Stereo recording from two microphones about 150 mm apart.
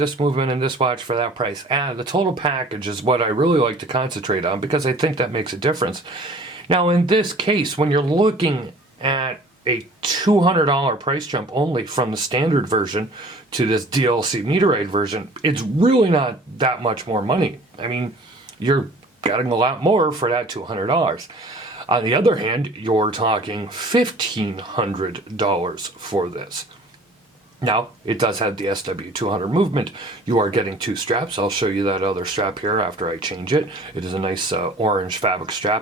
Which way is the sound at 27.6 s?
30° right (ahead or behind).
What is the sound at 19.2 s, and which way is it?
Speech, 30° right (ahead or behind).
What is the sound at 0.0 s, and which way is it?
Speech, 35° right (ahead or behind).